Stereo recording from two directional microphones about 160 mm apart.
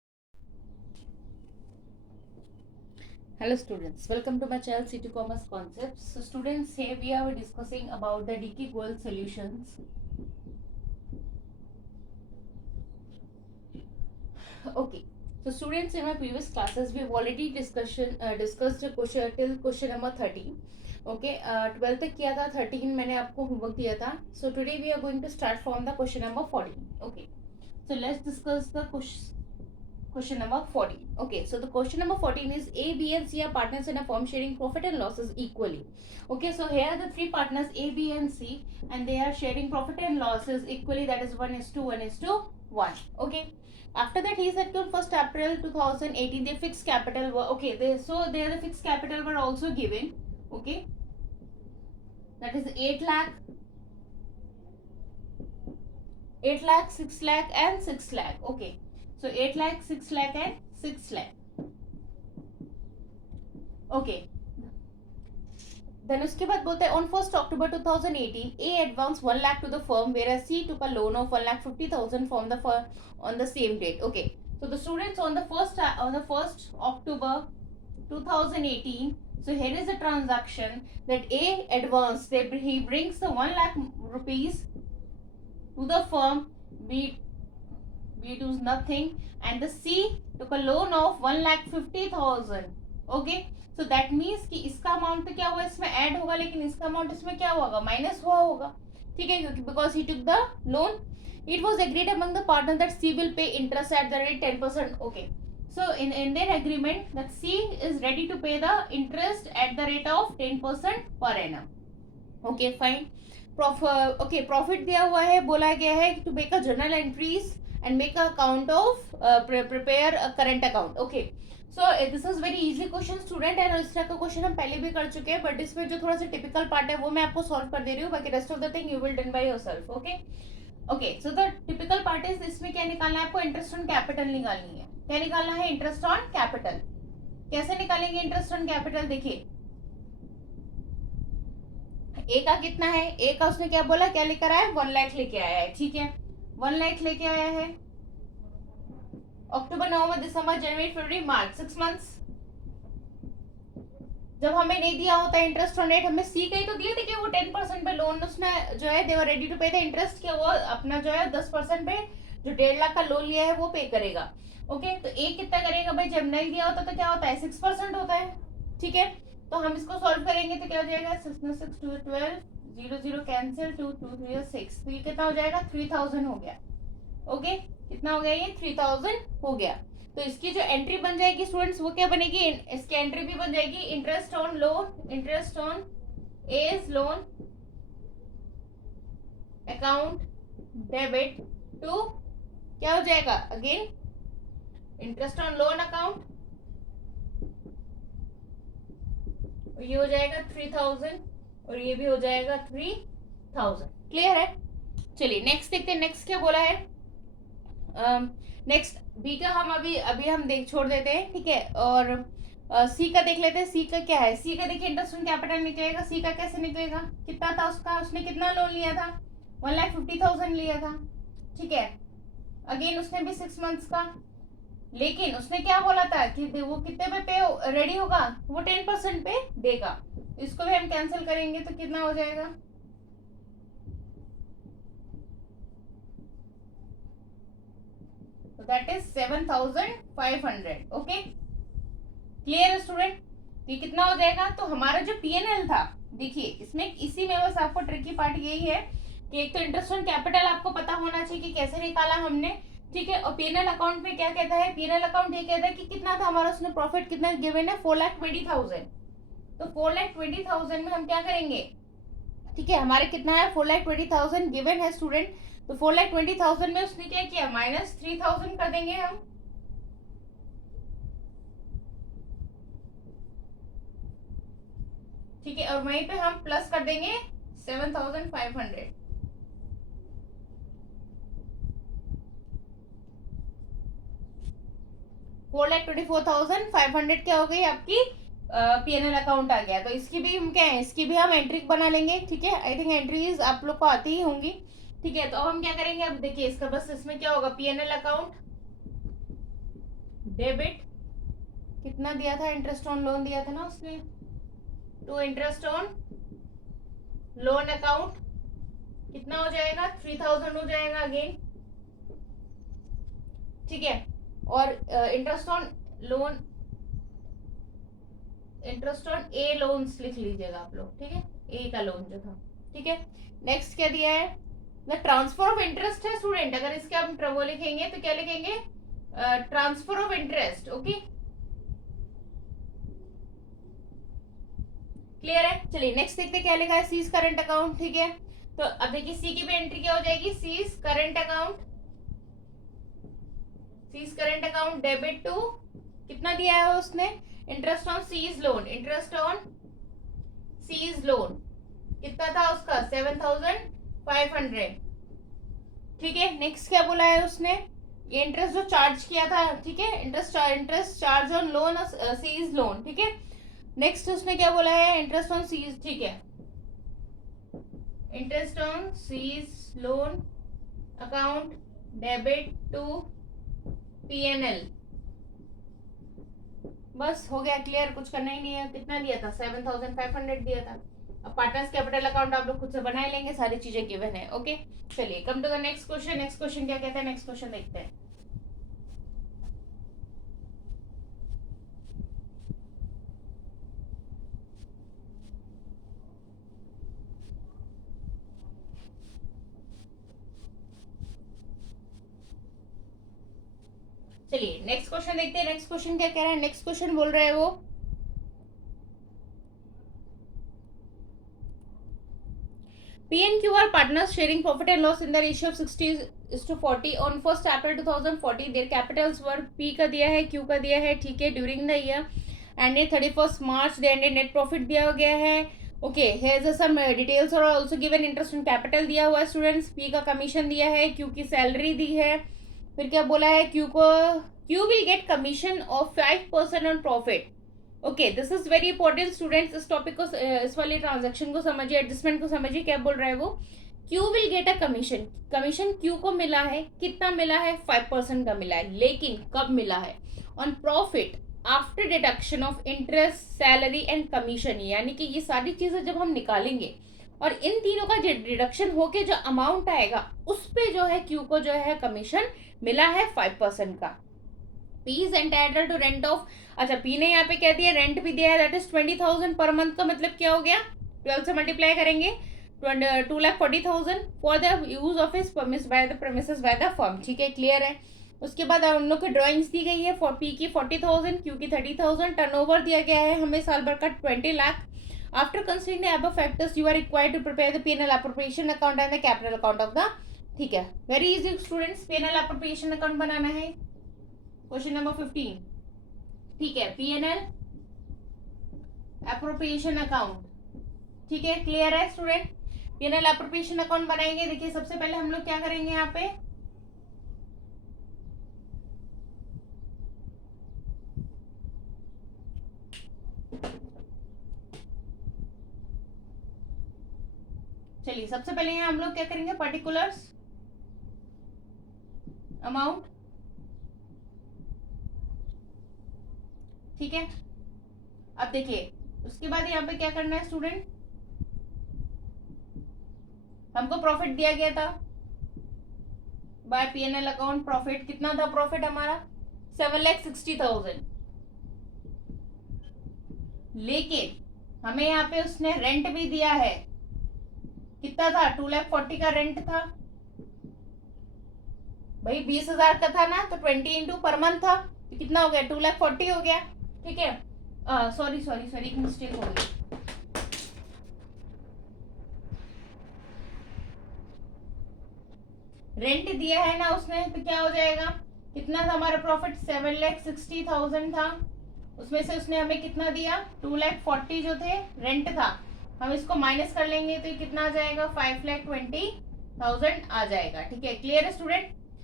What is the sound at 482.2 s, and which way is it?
A woman's voice, 15° right (ahead or behind).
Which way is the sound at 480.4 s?
10° right (ahead or behind).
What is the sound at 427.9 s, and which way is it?
A woman's voice, 15° right (ahead or behind).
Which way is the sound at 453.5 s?
15° right (ahead or behind).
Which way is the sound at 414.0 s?
10° right (ahead or behind).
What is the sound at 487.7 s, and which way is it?
A woman's voice, 20° right (ahead or behind).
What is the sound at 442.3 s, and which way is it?
A woman's voice, 15° right (ahead or behind).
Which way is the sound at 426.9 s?
25° left (ahead or behind).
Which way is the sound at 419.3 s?
10° right (ahead or behind).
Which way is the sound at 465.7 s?
20° right (ahead or behind).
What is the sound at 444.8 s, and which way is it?
A woman's voice, 15° right (ahead or behind).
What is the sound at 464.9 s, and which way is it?
A woman's voice, 15° right (ahead or behind).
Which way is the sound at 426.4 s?
20° right (ahead or behind).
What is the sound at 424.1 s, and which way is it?
A woman's voice, 10° right (ahead or behind).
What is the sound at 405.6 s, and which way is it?
A woman's voice, 20° right (ahead or behind).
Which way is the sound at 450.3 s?
15° right (ahead or behind).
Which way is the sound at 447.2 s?
35° left (ahead or behind).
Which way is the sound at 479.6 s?
35° left (ahead or behind).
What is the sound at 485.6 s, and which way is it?
A woman's voice, 15° right (ahead or behind).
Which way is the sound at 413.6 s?
10° right (ahead or behind).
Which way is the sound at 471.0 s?
5° right (ahead or behind).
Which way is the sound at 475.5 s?
10° right (ahead or behind).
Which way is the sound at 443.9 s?
35° left (ahead or behind).